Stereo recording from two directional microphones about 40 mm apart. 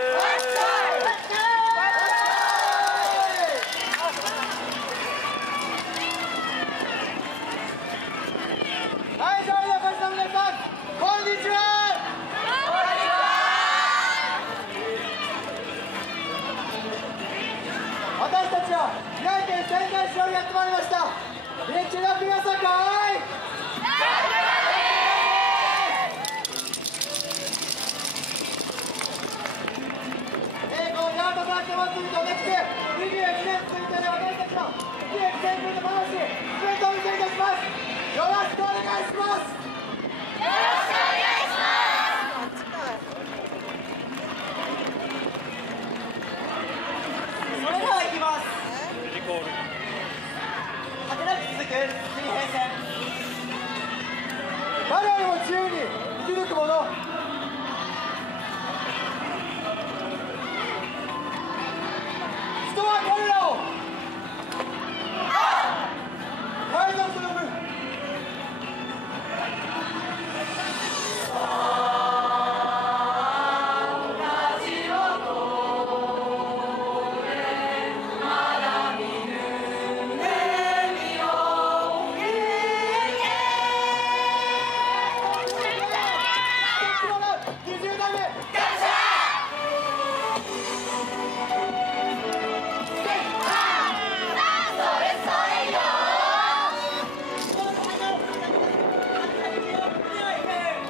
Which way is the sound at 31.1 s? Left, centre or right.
Left.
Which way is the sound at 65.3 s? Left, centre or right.
Centre.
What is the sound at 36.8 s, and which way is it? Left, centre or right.
Chatter, left.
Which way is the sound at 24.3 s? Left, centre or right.
Right.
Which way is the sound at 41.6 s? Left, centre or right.
Left.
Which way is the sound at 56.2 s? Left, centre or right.
Left.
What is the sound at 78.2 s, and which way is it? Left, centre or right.
Choir, centre.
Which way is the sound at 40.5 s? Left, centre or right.
Left.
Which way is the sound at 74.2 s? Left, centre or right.
Centre.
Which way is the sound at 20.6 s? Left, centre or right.
Left.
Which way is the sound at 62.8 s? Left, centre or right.
Left.